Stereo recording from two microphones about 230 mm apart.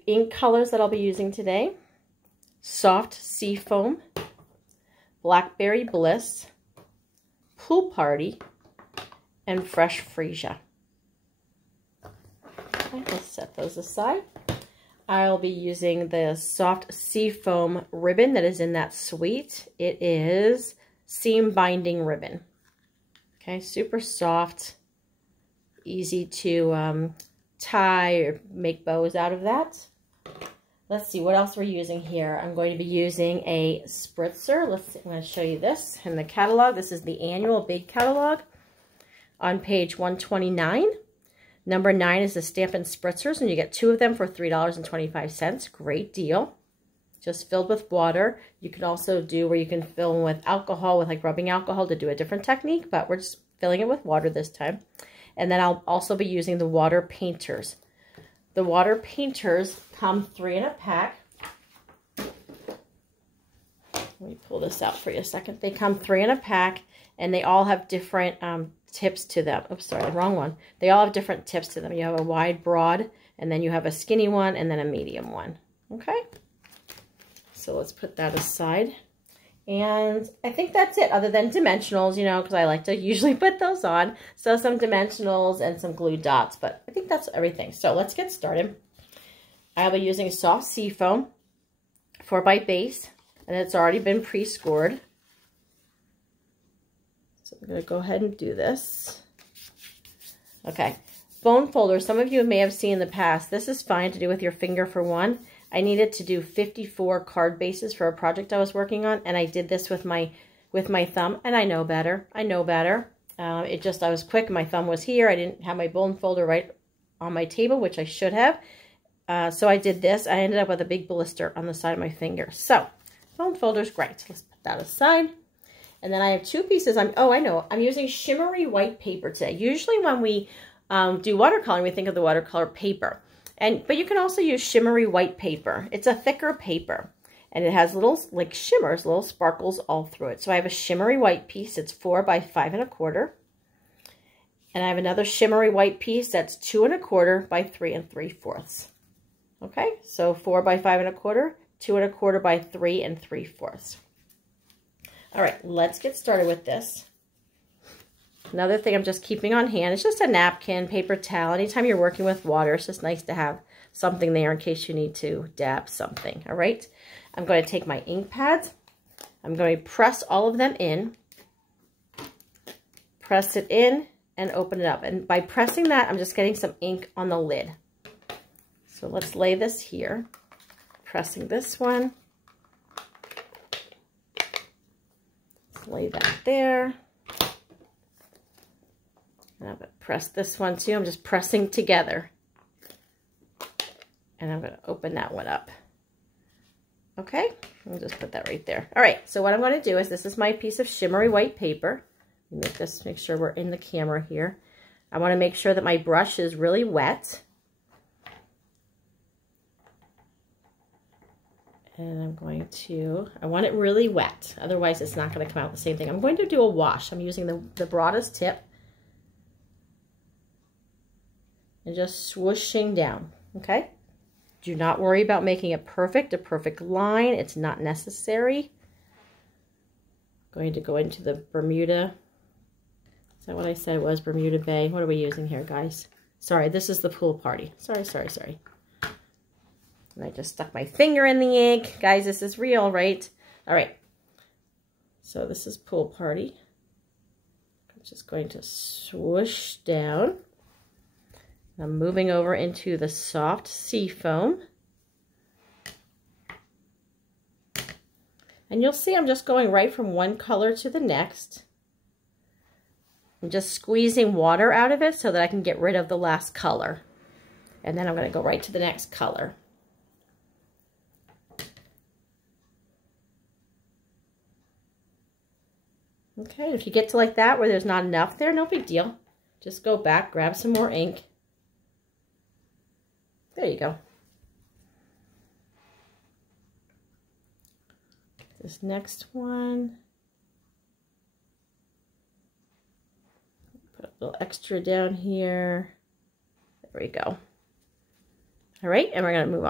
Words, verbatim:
ink colors that I'll be using today: Soft Sea Foam, Blackberry Bliss, Pool Party, and Fresh Freesia. I will set those aside. I'll be using the Soft Sea Foam ribbon that is in that suite. It is seam binding ribbon. Okay, super soft, easy to um, tie or make bows out of that. Let's see what else we're using here. I'm going to be using a spritzer. Let's see, I'm going to show you this in the catalog. This is the annual big catalog on page one twenty-nine. Number nine is the Stampin' Spritzers, and you get two of them for three dollars and twenty-five cents. Great deal. Just filled with water. You can also do where you can fill them with alcohol, with like rubbing alcohol to do a different technique, but we're just filling it with water this time. And then I'll also be using the water painters. The water painters come three in a pack. Let me pull this out for you a second. They come three in a pack, and they all have different um, tips to them. Oops, sorry, the wrong one. They all have different tips to them. You have a wide, broad, and then you have a skinny one, and then a medium one. Okay? So let's put that aside. And I think that's it, other than dimensionals, you know, because I like to usually put those on. So some dimensionals and some glue dots, but I think that's everything. So let's get started. I'll be using Soft Sea Foam four by base, and it's already been pre-scored. So I'm going to go ahead and do this. Okay, bone folder. Some of you may have seen in the past. This is fine to do with your finger for one. I needed to do fifty-four card bases for a project I was working on, and I did this with my with my thumb, and I know better. I know better. Uh, it just, I was quick. My thumb was here. I didn't have my bone folder right on my table, which I should have. Uh, so I did this. I ended up with a big blister on the side of my finger. So, bone folder's great. Let's put that aside. And then I have two pieces. I'm, oh, I know. I'm using shimmery white paper today. Usually when we um, do watercoloring, we think of the watercolor paper. And, but you can also use shimmery white paper. It's a thicker paper, and it has little, like shimmers, little sparkles all through it. So I have a shimmery white piece. It's four by five and a quarter. And I have another shimmery white piece that's two and a quarter by three and three fourths. Okay, so four by five and a quarter, two and a quarter by three and three fourths. All right, let's get started with this. Another thing I'm just keeping on hand is just a napkin, paper towel. Anytime you're working with water, it's just nice to have something there in case you need to dab something, all right? I'm going to take my ink pads. I'm going to press all of them in, press it in, and open it up. And by pressing that, I'm just getting some ink on the lid. So let's lay this here, pressing this one. Let's lay that there. And I'm going to press this one too. I'm just pressing together. And I'm going to open that one up. Okay, I'll just put that right there. All right, so what I'm going to do is, this is my piece of shimmery white paper. Make this, make sure we're in the camera here. I want to make sure that my brush is really wet. And I'm going to, I want it really wet. Otherwise, it's not going to come out the same thing. I'm going to do a wash. I'm using the, the broadest tip. And just swooshing down, okay? Do not worry about making it perfect, a perfect line. It's not necessary. I'm going to go into the Bermuda. Is that what I said it was? Bermuda Bay. What are we using here, guys? Sorry, this is the Pool Party. Sorry, sorry, sorry. And I just stuck my finger in the ink. Guys, this is real, right? All right. So this is Pool Party. I'm just going to swoosh down. I'm moving over into the Soft Sea Foam. And you'll see I'm just going right from one color to the next. I'm just squeezing water out of it so that I can get rid of the last color. And then I'm going to go right to the next color. Okay, if you get to like that where there's not enough there, no big deal. Just go back, grab some more ink. There you go. This next one. Put a little extra down here. There we go. All right, and we're going to move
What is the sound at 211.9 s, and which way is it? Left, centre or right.
Speech, left.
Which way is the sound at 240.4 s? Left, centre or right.
Centre.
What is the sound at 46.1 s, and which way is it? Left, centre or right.
Speech, centre.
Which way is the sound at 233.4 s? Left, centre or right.
Left.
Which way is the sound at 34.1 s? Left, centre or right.
Right.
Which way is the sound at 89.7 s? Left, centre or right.
Left.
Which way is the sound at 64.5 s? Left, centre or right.
Left.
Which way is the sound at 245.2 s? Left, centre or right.
Left.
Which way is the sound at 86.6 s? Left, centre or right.
Centre.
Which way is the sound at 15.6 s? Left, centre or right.
Centre.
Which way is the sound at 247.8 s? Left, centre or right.
Left.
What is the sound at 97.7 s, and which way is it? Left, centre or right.
Speech, centre.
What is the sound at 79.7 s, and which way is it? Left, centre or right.
Speech, centre.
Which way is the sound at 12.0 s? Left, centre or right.
Centre.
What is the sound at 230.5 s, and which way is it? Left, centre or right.
Speech, left.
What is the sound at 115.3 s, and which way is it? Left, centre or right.
Speech, centre.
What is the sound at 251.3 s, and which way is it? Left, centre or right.
Speech, centre.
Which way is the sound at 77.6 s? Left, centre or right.
Left.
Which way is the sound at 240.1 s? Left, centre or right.
Centre.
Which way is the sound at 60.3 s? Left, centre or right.
Right.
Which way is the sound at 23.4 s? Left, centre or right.
Centre.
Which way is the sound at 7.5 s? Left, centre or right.
Centre.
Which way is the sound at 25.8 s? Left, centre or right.
Centre.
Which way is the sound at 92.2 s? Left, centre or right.
Centre.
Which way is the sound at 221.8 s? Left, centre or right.
Centre.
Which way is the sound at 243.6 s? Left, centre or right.
Left.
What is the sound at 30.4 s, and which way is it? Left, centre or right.
Speech, right.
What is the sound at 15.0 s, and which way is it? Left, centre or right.
Speech, right.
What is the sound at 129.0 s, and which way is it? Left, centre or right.
Speech, centre.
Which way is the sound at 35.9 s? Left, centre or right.
Centre.